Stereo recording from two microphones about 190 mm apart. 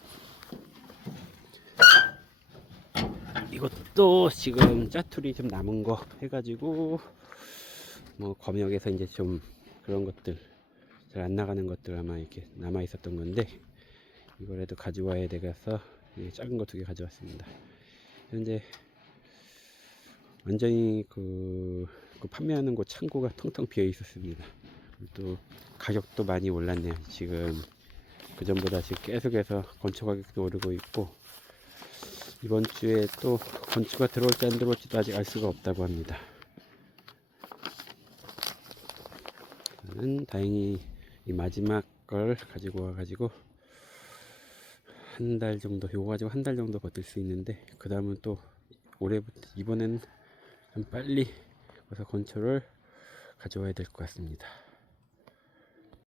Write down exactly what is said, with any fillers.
이것도 지금 짜투리 좀 남은 거 해가지고 뭐 검역에서 이제 좀 그런 것들 잘 안 나가는 것들 아마 이렇게 남아 있었던 건데 이거라도 가져와야 되겠어 작은 거 두 개 가져왔습니다. 현재 완전히 그, 그 판매하는 곳 창고가 텅텅 비어 있었습니다. 또 가격도 많이 올랐네요. 지금 그 전보다 지금 계속해서 건축 가격도 오르고 있고 이번 주에 또 건축가 들어올지 안 들어올지도 아직 알 수가 없다고 합니다. 저는 다행히 이 마지막 걸 가지고 와가지고 한 달 정도 요거 가지고 한 달 정도 버틸 수 있는데 그 다음은 또 올해부터 이번엔 좀 빨리 그래서 건초를 가져와야 될 것 같습니다.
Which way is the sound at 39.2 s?
10° right (ahead or behind).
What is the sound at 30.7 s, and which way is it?
Speech, 10° right (ahead or behind).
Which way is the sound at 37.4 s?
25° right (ahead or behind).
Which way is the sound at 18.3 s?
Centre (ahead or behind).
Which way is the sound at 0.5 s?
35° right (ahead or behind).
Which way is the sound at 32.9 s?
15° right (ahead or behind).